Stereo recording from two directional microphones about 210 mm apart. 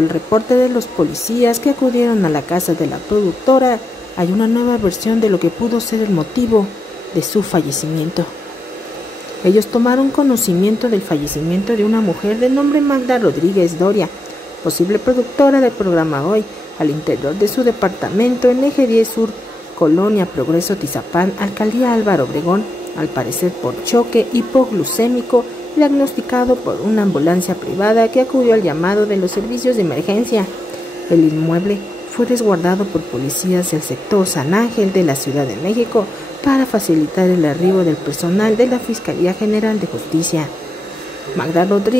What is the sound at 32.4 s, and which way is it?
Speech, 10° left (ahead or behind).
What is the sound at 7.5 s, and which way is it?
Speech, 20° left (ahead or behind).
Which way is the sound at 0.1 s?
15° left (ahead or behind).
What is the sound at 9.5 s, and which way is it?
Speech, 15° left (ahead or behind).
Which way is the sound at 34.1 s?
5° left (ahead or behind).